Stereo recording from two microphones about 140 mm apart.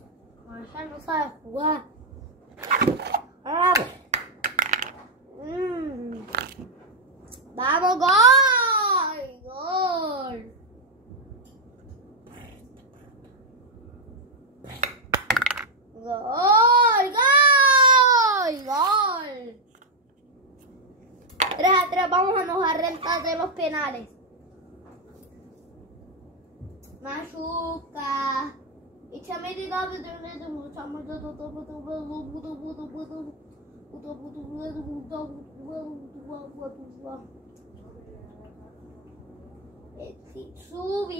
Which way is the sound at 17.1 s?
35° right (ahead or behind).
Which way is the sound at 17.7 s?
35° right (ahead or behind).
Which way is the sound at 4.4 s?
70° right (ahead or behind).